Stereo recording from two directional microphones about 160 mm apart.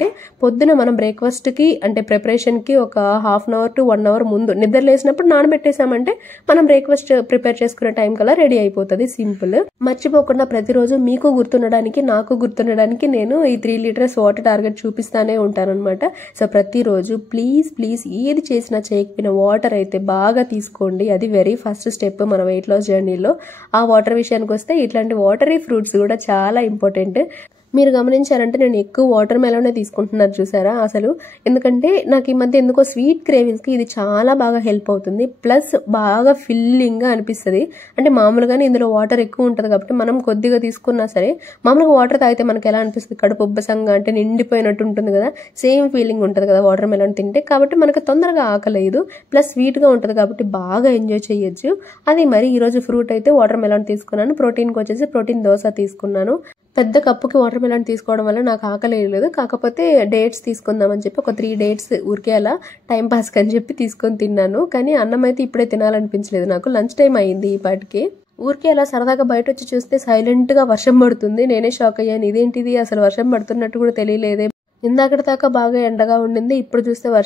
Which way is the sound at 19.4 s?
15° left (ahead or behind).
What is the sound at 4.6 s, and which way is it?
A woman's voice, 15° left (ahead or behind).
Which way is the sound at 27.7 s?
25° left (ahead or behind).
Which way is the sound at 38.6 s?
15° left (ahead or behind).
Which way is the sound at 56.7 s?
25° left (ahead or behind).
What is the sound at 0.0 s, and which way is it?
A woman's voice, 15° left (ahead or behind).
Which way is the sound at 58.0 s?
20° left (ahead or behind).